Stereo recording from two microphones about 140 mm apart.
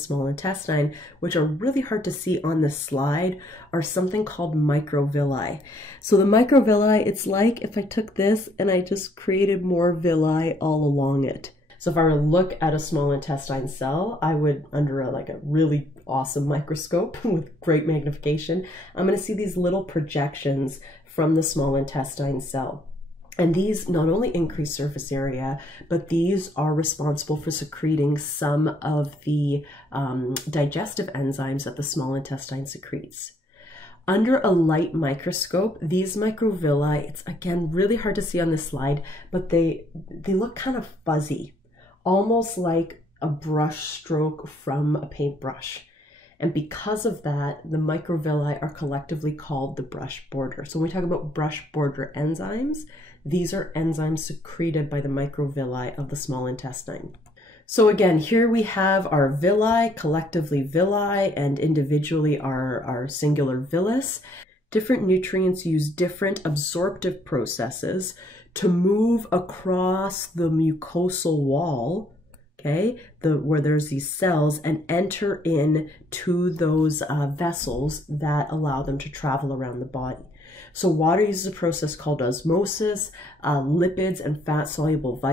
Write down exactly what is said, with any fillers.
small intestine, which are really hard to see on this slide, are something called microvilli. So the microvilli, it's like if I took this and I just created more villi all along it. So if I were to look at a small intestine cell, I would, under a, like a really awesome microscope with great magnification, I'm going to see these little projections from the small intestine cell. And these not only increase surface area, but these are responsible for secreting some of the um, digestive enzymes that the small intestine secretes. Under a light microscope, these microvilli, it's again really hard to see on this slide, but they, they look kind of fuzzy, almost like a brush stroke from a paintbrush. And because of that, the microvilli are collectively called the brush border. So when we talk about brush border enzymes, these are enzymes secreted by the microvilli of the small intestine. So again, here we have our villi, collectively villi, and individually our, our singular villus. Different nutrients use different absorptive processes to move across the mucosal wall, okay, the, where there's these cells, and enter in to those uh, vessels that allow them to travel around the body. So water uses a process called osmosis, uh, lipids and fat-soluble vitamins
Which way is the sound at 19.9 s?
30° left (ahead or behind).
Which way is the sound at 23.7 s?
15° left (ahead or behind).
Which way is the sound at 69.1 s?
15° left (ahead or behind).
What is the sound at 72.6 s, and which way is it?
Speech, 15° left (ahead or behind).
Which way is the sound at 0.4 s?
20° left (ahead or behind).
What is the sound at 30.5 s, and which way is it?
Speech, 15° left (ahead or behind).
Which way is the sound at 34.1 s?
15° left (ahead or behind).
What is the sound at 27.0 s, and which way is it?
Speech, 20° left (ahead or behind).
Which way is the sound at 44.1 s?
30° left (ahead or behind).